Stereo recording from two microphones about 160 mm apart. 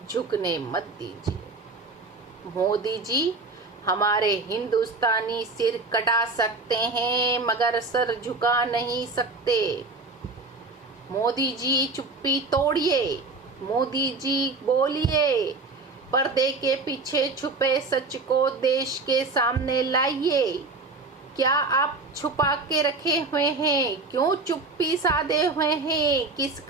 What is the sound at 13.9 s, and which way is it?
Speech, 25° right (ahead or behind).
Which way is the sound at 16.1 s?
25° left (ahead or behind).